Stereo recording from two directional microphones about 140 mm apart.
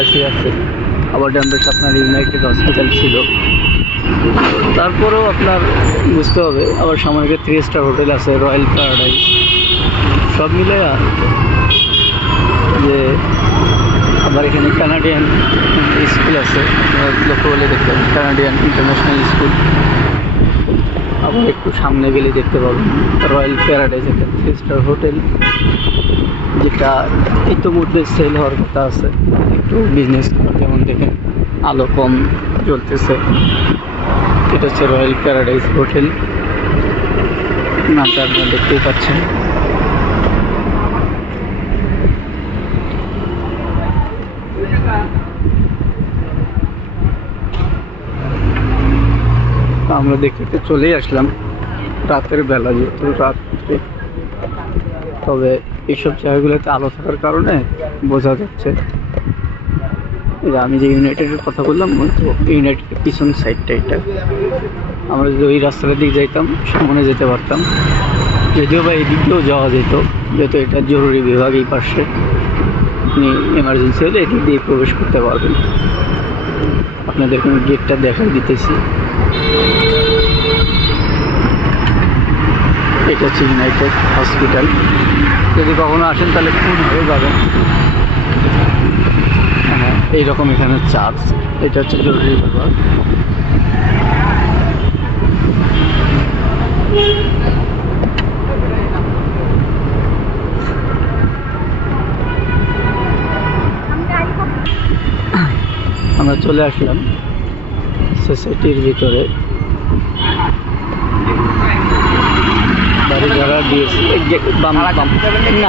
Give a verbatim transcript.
কাছে আছে, আবার ডান পাশে আপনার ইউনাইটেড হসপিটাল ছিল। তারপরেও আপনার বুঝতে হবে, আবার সামনে থ্রি স্টার হোটেল আছে, রয়্যাল প্যারাডাইস, সব মিলে যে আবার এখানে কানাডিয়ান স্কুল আছে, লক্ষ্য বলে দেখবেন কানাডিয়ান ইন্টারন্যাশনাল স্কুল। আবার একটু সামনে গেলে দেখতে পাবেন রয়্যাল প্যারাডাইস, একটা থ্রি স্টার হোটেল, যেটা ইতিমধ্যে সেল হওয়ার কথা আছে। একটু বিজনেস যেমন দেখেন আলো কম জ্বলতেছে। এটা হচ্ছে রয়্যাল প্যারাডাইস হোটেল, নামটা আপনারা দেখতেই পাচ্ছেন। আমরা দেখতে চলেই আসলাম রাতের বেলা, যেহেতু রাত্রে, তবে এইসব জায়গাগুলোতে আলো থাকার কারণে বোঝা যাচ্ছে। আমি যে ইউনাইটেডের কথা বললাম, ইউনাইটেডের পিছন সাইডটা এটা। আমরা যদি ওই রাস্তাটার দিকে যাইতাম সামনে যেতে পারতাম, যদিও বা এই দিকেও যাওয়া যেত, যেহেতু এটা জরুরি বিভাগ এই পাশে, আপনি এমার্জেন্সি হলে এদিক দিয়ে প্রবেশ করতে পারবেন। আপনাদের কোনো গেটটা দেখা দিতেছি, এটা হচ্ছে ইউনাইটেড হসপিটাল। যদি কখনো আসেন তাহলে কোন হয়ে যাবেন। হ্যাঁ, এইরকম এখানে চার্জ, এটা হচ্ছে জরুরি বিভাগ। আমরা চলে আসলাম সোসাইটির ভিতরে। বাড়ি যারা দিয়েছি না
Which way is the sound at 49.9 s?
45° left (ahead or behind).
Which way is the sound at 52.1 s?
40° left (ahead or behind).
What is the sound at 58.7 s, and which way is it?
Speech, 45° left (ahead or behind).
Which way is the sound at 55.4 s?
55° left (ahead or behind).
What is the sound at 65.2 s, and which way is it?
Speech, 55° left (ahead or behind).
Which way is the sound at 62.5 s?
50° left (ahead or behind).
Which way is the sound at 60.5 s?
50° left (ahead or behind).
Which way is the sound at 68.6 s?
65° left (ahead or behind).